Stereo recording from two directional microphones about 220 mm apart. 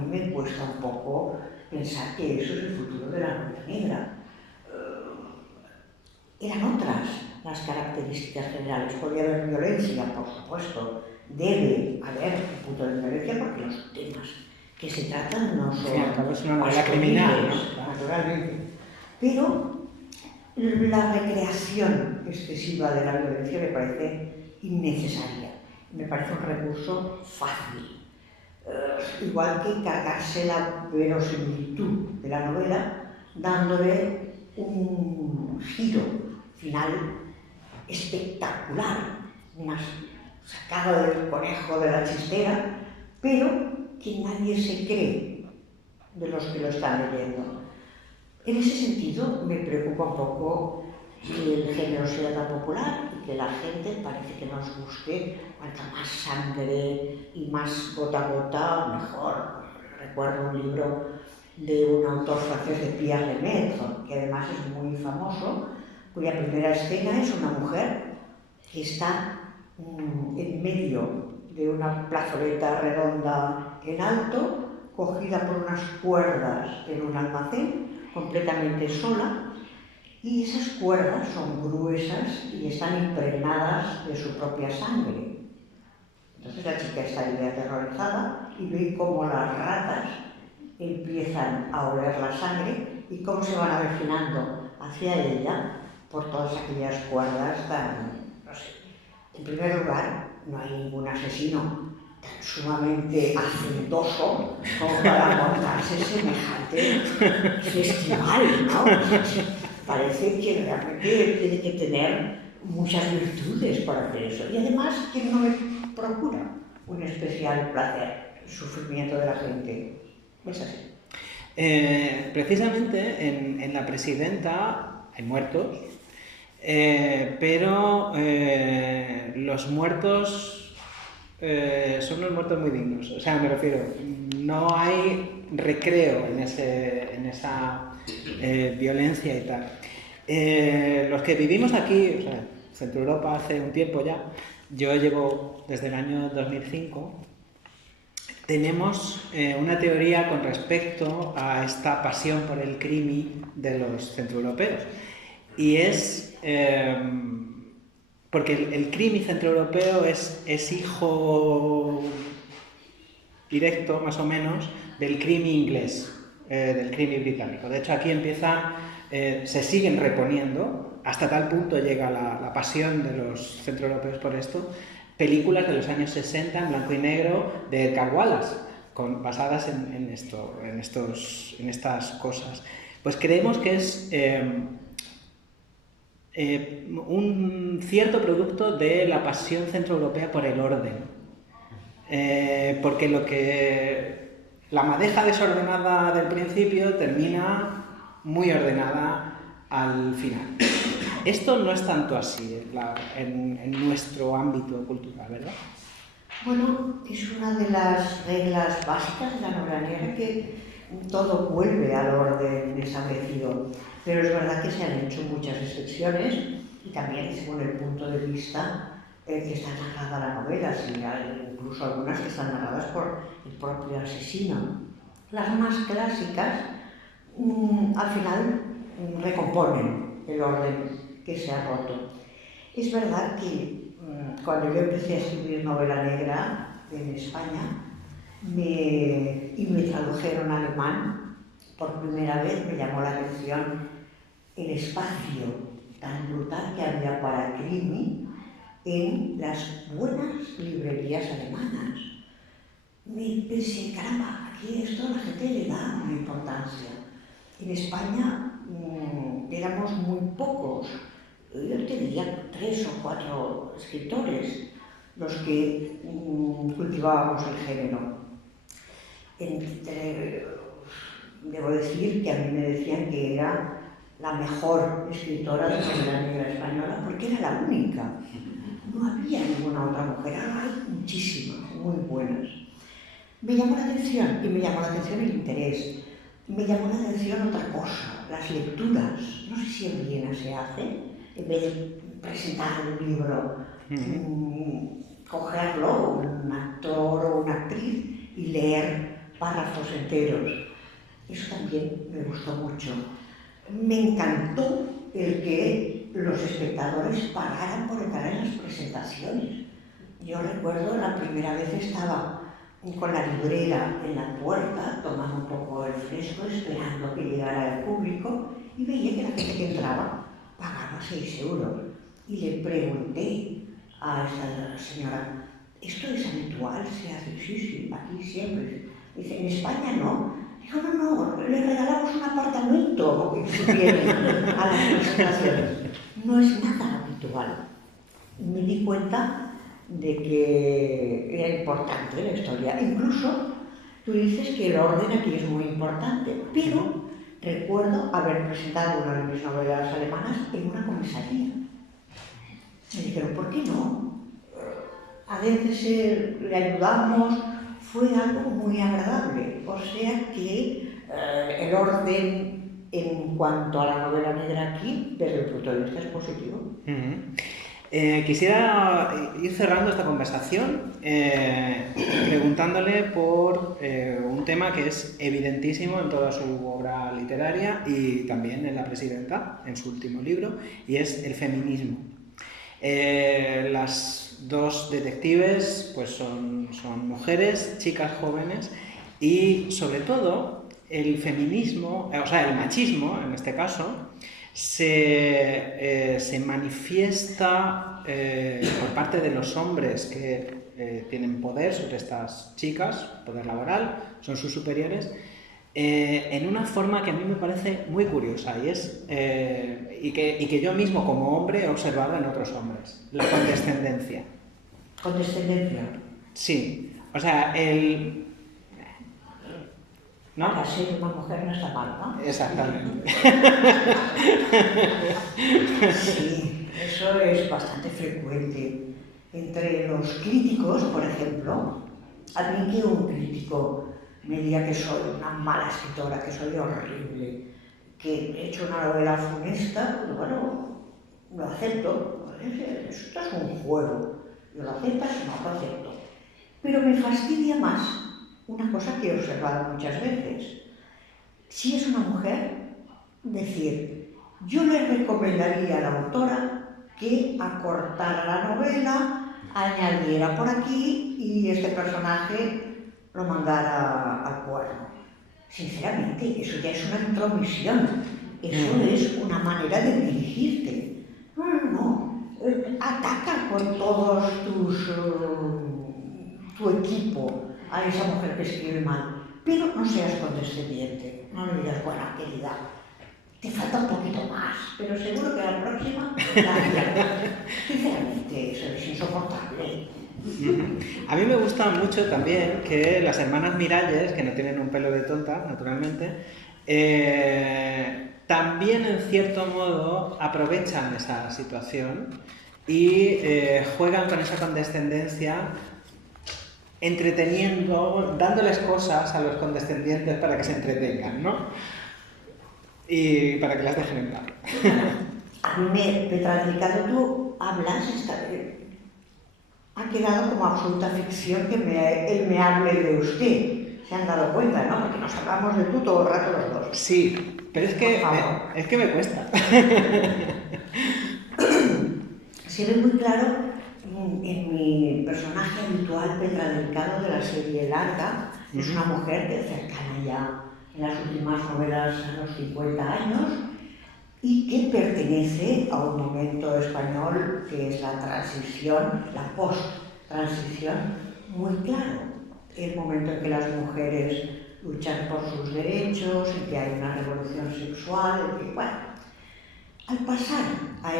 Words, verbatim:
Me cuesta un poco pensar que eso es el futuro de la novela negra. Eh, eran otras las características generales. Podía haber violencia, por supuesto. Debe haber un punto de violencia porque los temas que se tratan no son... Claro, es una novela criminal, ¿no? Naturalmente. Pero la recreación excesiva de la violencia me parece innecesaria. Me parece un recurso fácil. Uh, igual que cargarse la verosimilitud de la novela, dándole un giro final espectacular, una sacada del conejo de la chistera, pero que nadie se cree de los que lo están leyendo. En ese sentido me preocupa un poco que el género sea tan popular y que la gente parece que nos guste cuanta más sangre y más gota a gota, mejor. Recuerdo un libro de un autor francés, de Pierre Lemaitre, que además es muy famoso, cuya primera escena es una mujer que está mmm, en medio de una plazoleta redonda en alto, cogida por unas cuerdas en un almacén, completamente sola, y esas cuerdas son gruesas y están impregnadas de su propia sangre. Entonces la chica está ahí aterrorizada y ve cómo las ratas empiezan a oler la sangre y cómo se van avecinando hacia ella por todas aquellas cuerdas tan... no sé. En primer lugar, no hay ningún asesino tan sumamente hacendoso como para montarse semejante festival, ¿no? Parece que realmente tiene que tener muchas virtudes para hacer eso. Y además que no me procura un especial placer, el sufrimiento de la gente. Es así. Eh, precisamente en, en La Presidenta hay muertos, eh, pero eh, los muertos eh, son unos muertos muy dignos. O sea, me refiero, no hay recreo en, ese, en esa... Eh, violencia y tal. Eh, los que vivimos aquí, o sea, Centro Europa hace un tiempo ya, yo llevo desde el año dos mil cinco, tenemos eh, una teoría con respecto a esta pasión por el crimi de los centroeuropeos. Y es eh, porque el, el crimi centroeuropeo es, es hijo directo, más o menos, del crimi inglés. Eh, del crimen británico. De hecho, aquí empieza, eh, se siguen reponiendo, hasta tal punto llega la, la pasión de los centroeuropeos por esto, películas de los años sesenta en blanco y negro de Edgar Wallace, con, basadas en, en, esto, en, estos, en estas cosas. Pues creemos que es eh, eh, un cierto producto de la pasión centroeuropea por el orden, eh, porque lo que... La madeja desordenada del principio termina muy ordenada al final. Esto no es tanto así en, la, en, en nuestro ámbito cultural, ¿verdad? Bueno, es una de las reglas básicas de la novela negra, que todo vuelve al orden establecido. Pero es verdad que se han hecho muchas excepciones y también según el punto de vista eh, que está narrada la novela, si hay incluso algunas que están narradas por el propio asesino. Las más clásicas, mmm, al final, mmm, recomponen el orden que se ha roto. Es verdad que mmm, cuando yo empecé a escribir novela negra en España me, y me tradujeron al alemán, por primera vez me llamó la atención el espacio tan brutal que había para crimi en las buenas librerías alemanas. Me pensé, caramba, aquí esto a la gente le da una importancia. En España mmm, éramos muy pocos, yo te diría tres o cuatro escritores los que mmm, cultivábamos el género. Entre, debo decir que a mí me decían que era la mejor escritora de novela negra española porque era la única. No había ninguna otra mujer, ahora hay muchísimas, muy buenas. Me llamó la atención, y me llamó la atención el interés, Me llamó la atención otra cosa, las lecturas. No sé si en Viena se hace, en vez de presentar un libro, mm. um, cogerlo, un actor o una actriz, y leer párrafos enteros. Eso también me gustó mucho. Me encantó el que los espectadores pagaran por entrar en las presentaciones. Yo recuerdo la primera vez estaba con la librera en la puerta, tomando un poco el fresco, esperando que llegara el público, y veía que la gente que entraba pagaba seis euros. Y le pregunté a esta señora, ¿esto es habitual? ¿Se hace? Sí, sí, aquí siempre. Dice, ¿en España no? Dijo, no, no, le regalamos un apartamento porque se viene a las presentaciones. No es nada habitual. Me di cuenta de que era importante la historia. Incluso tú dices que el orden aquí es muy importante, pero recuerdo haber presentado una de mis novelas alemanas en una comisaría. Me dijeron, ¿por qué no? Adéntrese, le ayudamos. Fue algo muy agradable. O sea que eh, el orden en cuanto a la novela negra aquí, desde el punto de vista, es positivo. Uh-huh. Eh, quisiera ir cerrando esta conversación eh, preguntándole por eh, un tema que es evidentísimo en toda su obra literaria y también en La Presidenta, en su último libro, y es el feminismo. Eh, las dos detectives pues son, son mujeres, chicas jóvenes, y sobre todo el feminismo, o sea, el machismo en este caso, se, eh, se manifiesta eh, por parte de los hombres que eh, tienen poder sobre estas chicas, poder laboral, son sus superiores, eh, en una forma que a mí me parece muy curiosa y, es, eh, y, que, y que yo mismo como hombre he observado en otros hombres, la condescendencia. ¿Condescendencia? Sí, o sea, el... ¿no? Para ser una mujer no está mal, ¿no? Exactamente. Sí, eso es bastante frecuente. Entre los críticos, por ejemplo, a mí que un crítico me diga que soy una mala escritora, que soy horrible, que he hecho una novela funesta, pues bueno, lo acepto. Esto es un juego. ¿Lo aceptas? No, lo acepto. Pero me fastidia más una cosa que he observado muchas veces. Si es una mujer, decir, yo le recomendaría a la autora que acortara la novela, añadiera por aquí y este personaje lo mandara al cuerno. Sinceramente, eso ya es una intromisión, eso es una manera de dirigirte. No, no, no. Ataca con todos tus, uh, tu equipo a esa mujer que escribe mal, pero no seas condescendiente, no le digas, bueno, querida, te falta un poquito más, pero seguro que la próxima la sinceramente, eso es insoportable. A mí me gusta mucho también que las hermanas Miralles, que no tienen un pelo de tonta, naturalmente, eh, también en cierto modo aprovechan esa situación y eh, juegan con esa condescendencia, entreteniendo, dándoles cosas a los condescendientes para que se entretengan, ¿no? Y para que las dejen en paz. A mí, me, Petra Delicado, tú hablas, está, ha quedado como absoluta ficción que me, él me hable de usted. Se han dado cuenta, ¿no? Porque nos hablamos de tú todo el rato los dos. Sí, pero es que, me, es que me cuesta. Se ve muy claro en mi personaje habitual, Petra Delicado, de la serie larga. Uh-huh. Es una mujer que cercana ya en las últimas novelas a los cincuenta años y que pertenece a un momento español que es la transición, la post-transición, muy claro. El momento en que las mujeres luchan por sus derechos, en que hay una revolución sexual, en que, bueno, al pasar a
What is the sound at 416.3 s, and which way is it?
A man's voice, 35° right (ahead or behind).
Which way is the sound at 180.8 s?
35° right (ahead or behind).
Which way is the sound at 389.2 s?
35° right (ahead or behind).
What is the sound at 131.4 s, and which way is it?
Speech, 35° right (ahead or behind).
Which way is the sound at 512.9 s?
35° right (ahead or behind).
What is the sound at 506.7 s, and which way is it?
A man's voice, 40° right (ahead or behind).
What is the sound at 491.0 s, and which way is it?
Speech, 35° right (ahead or behind).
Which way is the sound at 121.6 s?
35° right (ahead or behind).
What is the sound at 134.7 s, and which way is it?
Speech, 35° right (ahead or behind).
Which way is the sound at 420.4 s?
40° right (ahead or behind).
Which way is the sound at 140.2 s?
35° right (ahead or behind).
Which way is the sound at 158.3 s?
35° right (ahead or behind).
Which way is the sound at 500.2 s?
40° right (ahead or behind).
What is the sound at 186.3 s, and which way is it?
Speech, 35° right (ahead or behind).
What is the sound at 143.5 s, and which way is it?
Speech, 35° right (ahead or behind).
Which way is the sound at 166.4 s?
35° right (ahead or behind).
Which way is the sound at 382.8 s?
35° right (ahead or behind).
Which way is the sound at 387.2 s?
35° right (ahead or behind).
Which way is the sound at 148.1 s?
35° right (ahead or behind).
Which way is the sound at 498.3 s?
35° right (ahead or behind).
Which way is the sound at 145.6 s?
35° right (ahead or behind).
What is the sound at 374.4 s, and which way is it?
Speech, 40° right (ahead or behind).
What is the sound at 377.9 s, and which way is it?
Speech, 40° right (ahead or behind).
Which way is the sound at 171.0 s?
40° right (ahead or behind).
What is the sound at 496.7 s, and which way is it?
Speech, 35° right (ahead or behind).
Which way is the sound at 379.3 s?
40° right (ahead or behind).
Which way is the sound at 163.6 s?
35° right (ahead or behind).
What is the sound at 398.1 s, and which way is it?
Speech, 35° right (ahead or behind).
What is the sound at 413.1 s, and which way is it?
Speech, 40° right (ahead or behind).